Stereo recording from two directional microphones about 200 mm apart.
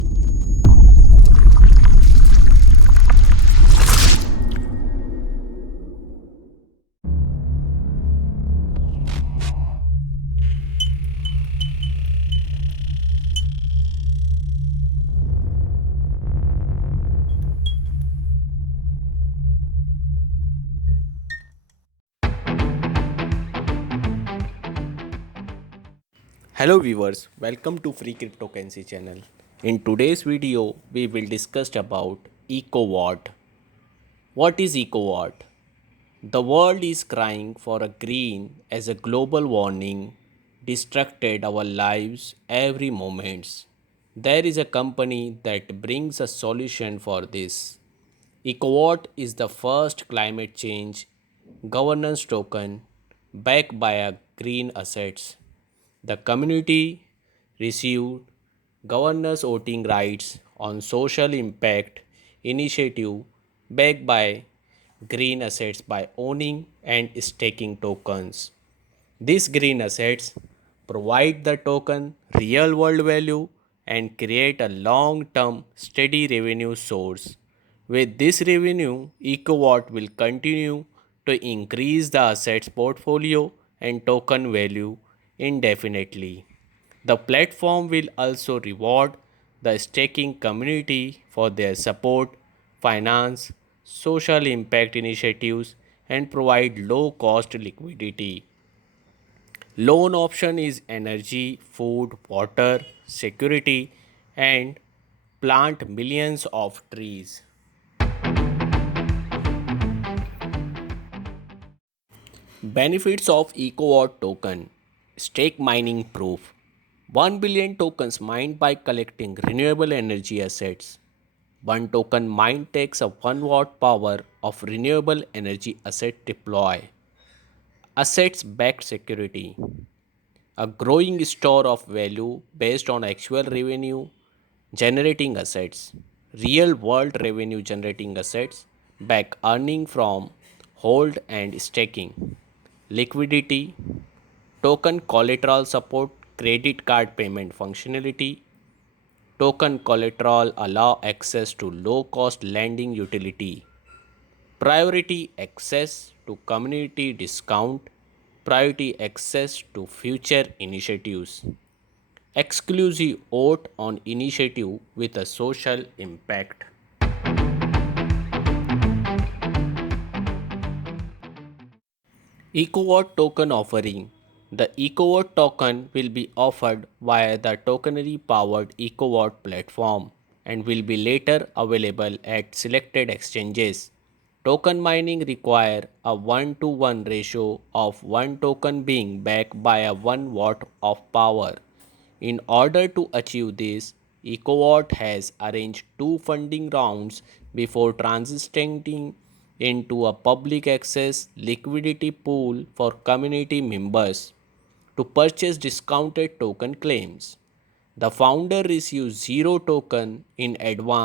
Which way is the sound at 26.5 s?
45° right (ahead or behind).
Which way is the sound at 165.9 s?
20° right (ahead or behind).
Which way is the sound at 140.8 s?
35° right (ahead or behind).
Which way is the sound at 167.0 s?
Centre (ahead or behind).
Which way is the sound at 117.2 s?
40° right (ahead or behind).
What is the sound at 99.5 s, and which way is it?
Speech, 45° right (ahead or behind).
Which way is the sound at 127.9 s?
35° right (ahead or behind).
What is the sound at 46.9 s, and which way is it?
Speech, 25° right (ahead or behind).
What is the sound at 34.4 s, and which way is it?
Speech, 30° right (ahead or behind).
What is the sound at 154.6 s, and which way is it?
Speech, 35° right (ahead or behind).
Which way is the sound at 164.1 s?
35° right (ahead or behind).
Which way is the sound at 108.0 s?
Centre (ahead or behind).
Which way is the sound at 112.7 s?
35° right (ahead or behind).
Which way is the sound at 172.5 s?
45° right (ahead or behind).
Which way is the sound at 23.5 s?
Centre (ahead or behind).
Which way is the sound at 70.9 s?
30° right (ahead or behind).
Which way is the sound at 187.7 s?
35° right (ahead or behind).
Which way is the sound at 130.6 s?
35° right (ahead or behind).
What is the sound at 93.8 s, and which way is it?
Speech, 35° right (ahead or behind).